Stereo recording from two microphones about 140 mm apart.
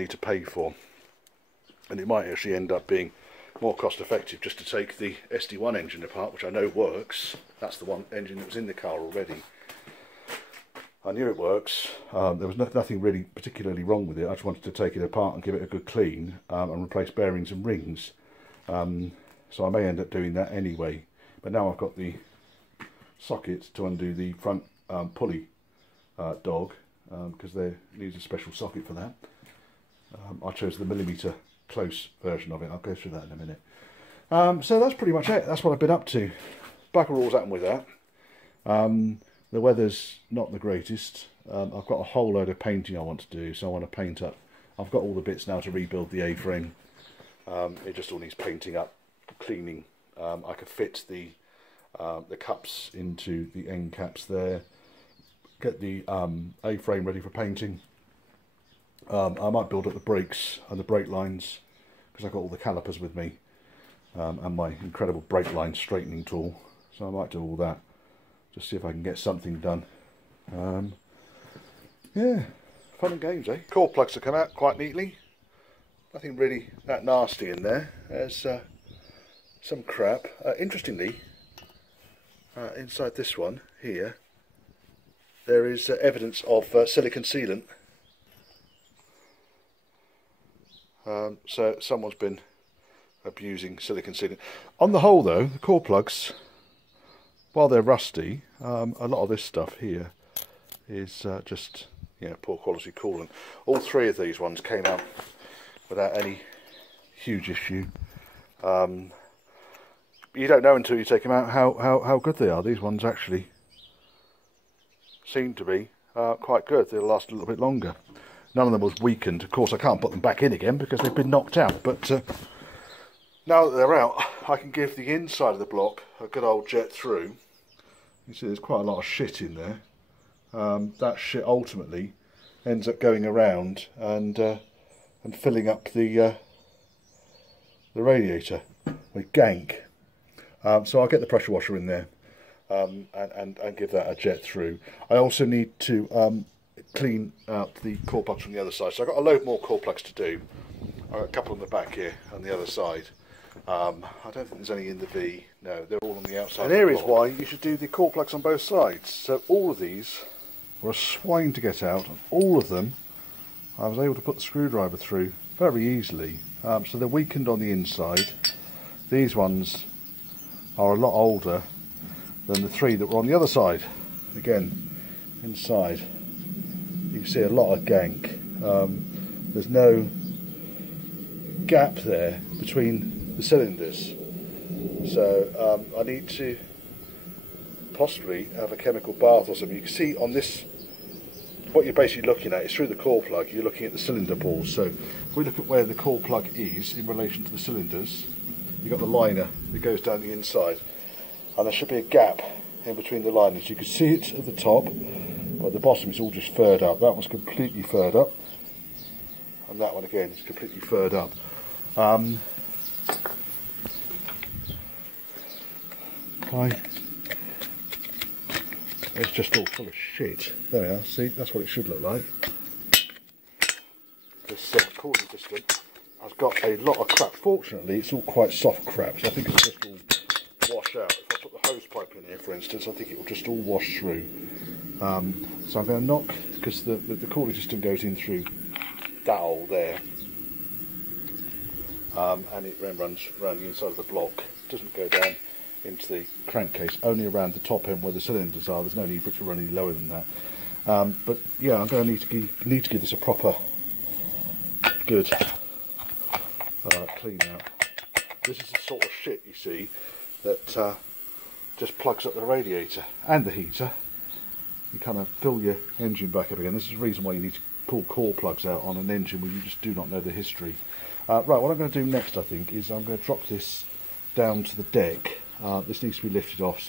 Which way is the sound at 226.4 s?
5° left (ahead or behind).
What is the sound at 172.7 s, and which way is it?
Speech, 10° left (ahead or behind).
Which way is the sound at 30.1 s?
10° left (ahead or behind).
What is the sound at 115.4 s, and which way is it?
Speech, 10° left (ahead or behind).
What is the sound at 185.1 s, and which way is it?
Speech, 5° left (ahead or behind).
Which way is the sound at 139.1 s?
20° left (ahead or behind).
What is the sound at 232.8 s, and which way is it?
Speech, 10° right (ahead or behind).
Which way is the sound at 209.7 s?
20° left (ahead or behind).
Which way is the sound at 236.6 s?
Centre (ahead or behind).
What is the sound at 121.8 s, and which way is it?
A man's voice, centre (ahead or behind).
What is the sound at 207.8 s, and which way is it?
Speech, 10° left (ahead or behind).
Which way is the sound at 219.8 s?
15° right (ahead or behind).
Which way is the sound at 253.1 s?
25° right (ahead or behind).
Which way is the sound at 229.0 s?
10° left (ahead or behind).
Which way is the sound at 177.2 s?
10° left (ahead or behind).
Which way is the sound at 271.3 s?
15° right (ahead or behind).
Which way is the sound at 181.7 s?
Centre (ahead or behind).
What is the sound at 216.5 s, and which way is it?
Speech, 5° right (ahead or behind).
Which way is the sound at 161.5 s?
10° left (ahead or behind).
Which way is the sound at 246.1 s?
5° right (ahead or behind).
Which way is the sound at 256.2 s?
10° right (ahead or behind).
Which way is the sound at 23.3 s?
10° left (ahead or behind).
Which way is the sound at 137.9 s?
5° left (ahead or behind).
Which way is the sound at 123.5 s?
Centre (ahead or behind).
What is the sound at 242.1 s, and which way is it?
Speech, centre (ahead or behind).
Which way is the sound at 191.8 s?
5° left (ahead or behind).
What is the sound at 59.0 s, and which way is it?
Speech, 15° left (ahead or behind).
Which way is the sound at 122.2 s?
20° left (ahead or behind).